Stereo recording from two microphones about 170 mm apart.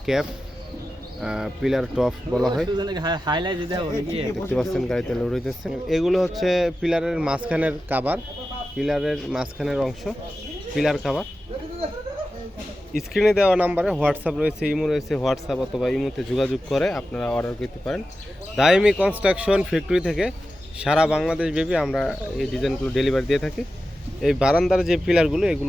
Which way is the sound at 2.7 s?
25° right (ahead or behind).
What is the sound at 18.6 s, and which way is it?
Speech, 5° right (ahead or behind).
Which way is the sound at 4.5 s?
Centre (ahead or behind).